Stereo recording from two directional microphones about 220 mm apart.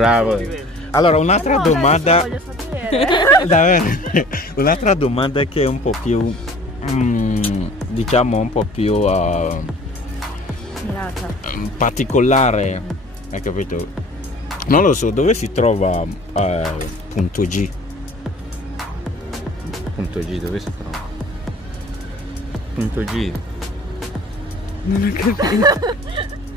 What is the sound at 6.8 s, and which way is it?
Speech, 35° left (ahead or behind).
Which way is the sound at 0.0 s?
5° right (ahead or behind).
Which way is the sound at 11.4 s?
40° left (ahead or behind).